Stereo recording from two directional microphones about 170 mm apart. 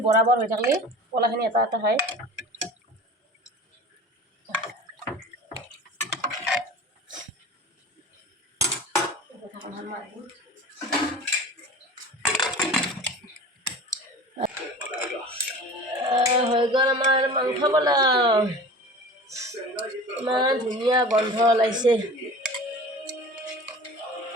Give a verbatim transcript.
বরাবর হয়ে থাকলে কলাখানি এটা এটা হয় হয়ে গেল আমার মাংস পোলাও ইমান ধুনীয়া গন্ধ ওলাইছে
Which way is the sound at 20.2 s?
25° right (ahead or behind).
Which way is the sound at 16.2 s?
30° right (ahead or behind).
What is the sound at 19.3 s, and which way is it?
Music, 20° right (ahead or behind).